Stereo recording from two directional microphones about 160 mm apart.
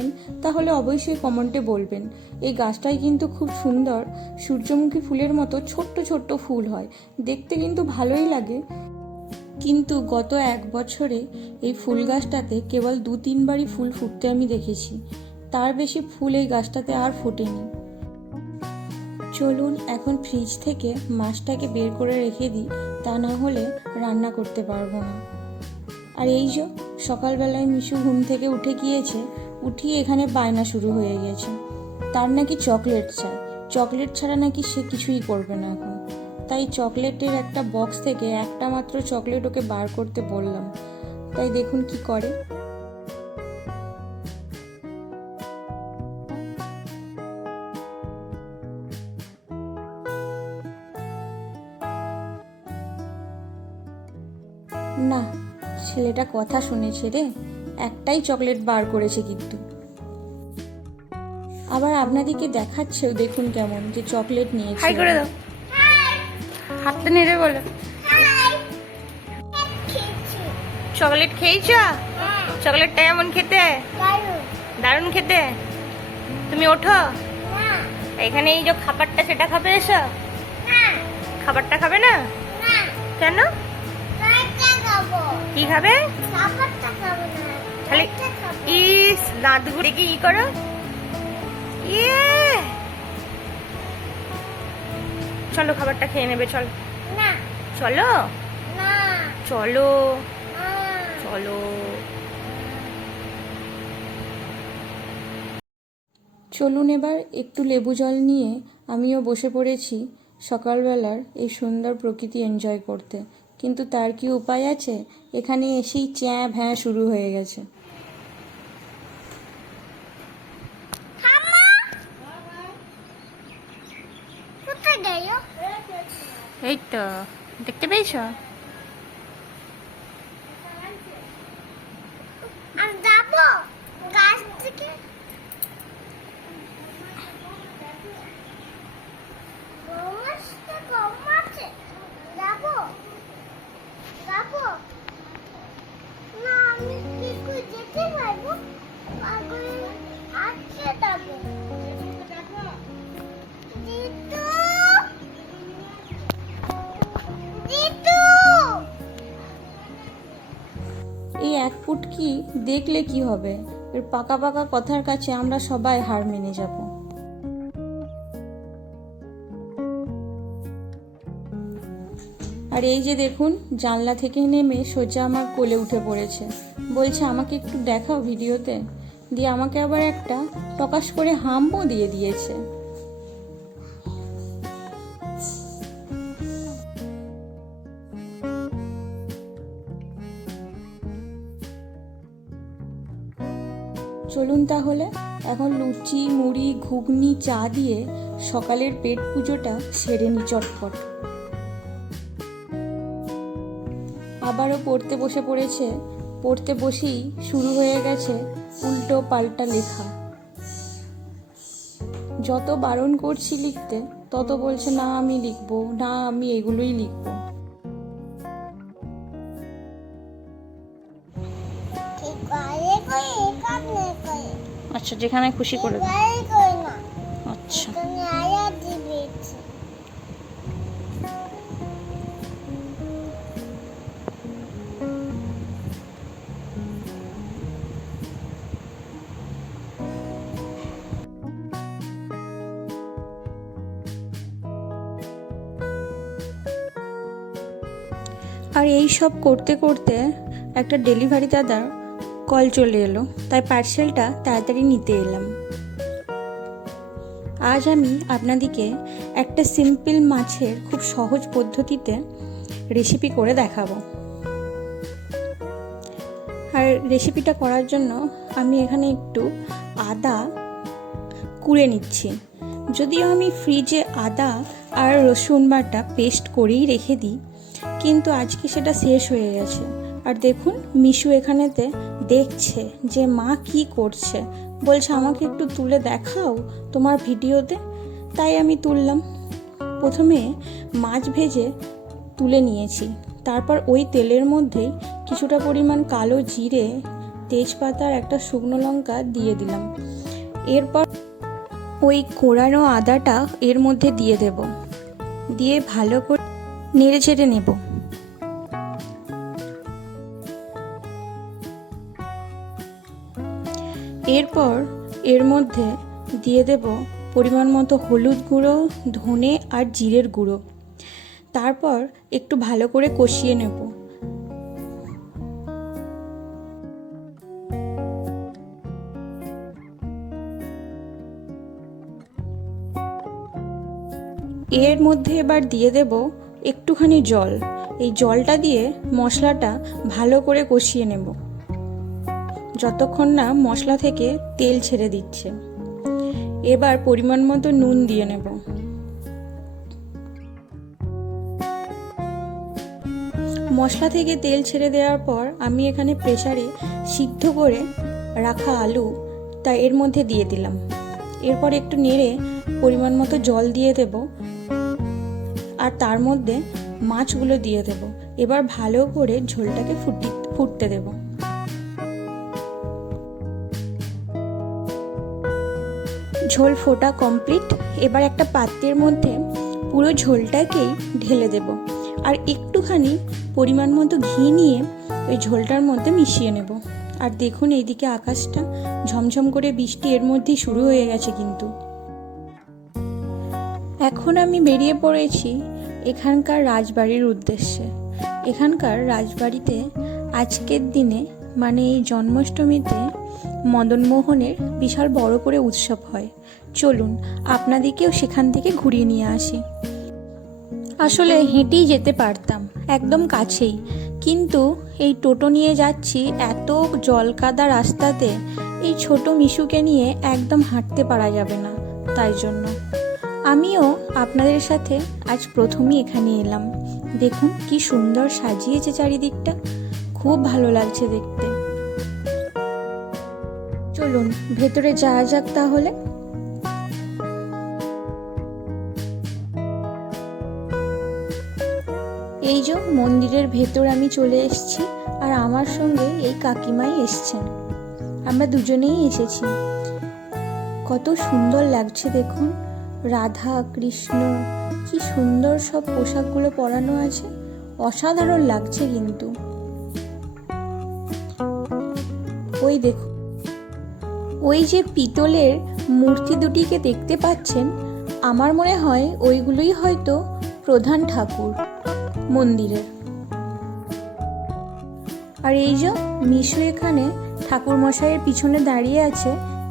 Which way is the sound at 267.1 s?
45° right (ahead or behind).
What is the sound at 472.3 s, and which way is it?
Speech, 20° right (ahead or behind).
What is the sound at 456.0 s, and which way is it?
Speech, 30° right (ahead or behind).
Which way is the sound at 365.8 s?
45° right (ahead or behind).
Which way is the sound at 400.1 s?
60° right (ahead or behind).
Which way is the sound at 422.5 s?
Centre (ahead or behind).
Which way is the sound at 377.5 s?
55° right (ahead or behind).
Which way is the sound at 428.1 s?
55° right (ahead or behind).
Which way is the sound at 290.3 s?
Centre (ahead or behind).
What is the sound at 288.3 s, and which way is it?
A woman's voice, 45° right (ahead or behind).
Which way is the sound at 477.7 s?
30° right (ahead or behind).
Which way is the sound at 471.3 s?
Centre (ahead or behind).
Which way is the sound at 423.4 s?
55° right (ahead or behind).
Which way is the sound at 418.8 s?
55° right (ahead or behind).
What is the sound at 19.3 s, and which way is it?
A woman's voice, 40° right (ahead or behind).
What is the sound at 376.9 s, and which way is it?
Speech, 55° right (ahead or behind).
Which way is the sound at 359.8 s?
40° right (ahead or behind).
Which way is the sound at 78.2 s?
5° right (ahead or behind).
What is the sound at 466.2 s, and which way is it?
Speech, 45° right (ahead or behind).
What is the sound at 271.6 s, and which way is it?
Speech, 45° right (ahead or behind).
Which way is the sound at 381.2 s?
50° right (ahead or behind).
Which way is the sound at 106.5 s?
30° right (ahead or behind).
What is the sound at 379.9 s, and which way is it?
A woman's voice, 45° right (ahead or behind).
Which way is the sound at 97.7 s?
10° right (ahead or behind).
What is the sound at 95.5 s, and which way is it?
A child's voice, 10° right (ahead or behind).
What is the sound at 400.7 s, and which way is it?
Speech, 60° right (ahead or behind).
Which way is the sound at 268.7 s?
45° right (ahead or behind).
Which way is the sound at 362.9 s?
45° right (ahead or behind).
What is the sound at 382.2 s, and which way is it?
A woman's voice, 50° right (ahead or behind).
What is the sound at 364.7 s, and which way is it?
Harmonica, centre (ahead or behind).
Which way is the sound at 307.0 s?
70° right (ahead or behind).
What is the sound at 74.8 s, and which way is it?
A child's voice, 5° right (ahead or behind).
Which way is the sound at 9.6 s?
40° right (ahead or behind).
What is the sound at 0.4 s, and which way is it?
Speech, 25° right (ahead or behind).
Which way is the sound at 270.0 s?
45° right (ahead or behind).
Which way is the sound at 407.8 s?
55° right (ahead or behind).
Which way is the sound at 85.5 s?
15° right (ahead or behind).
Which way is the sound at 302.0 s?
70° right (ahead or behind).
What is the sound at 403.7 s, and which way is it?
Speech, 55° right (ahead or behind).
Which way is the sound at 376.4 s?
55° right (ahead or behind).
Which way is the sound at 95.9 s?
10° right (ahead or behind).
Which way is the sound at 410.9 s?
50° right (ahead or behind).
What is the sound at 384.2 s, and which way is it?
Speech, centre (ahead or behind).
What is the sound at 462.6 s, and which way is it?
Speech, 35° right (ahead or behind).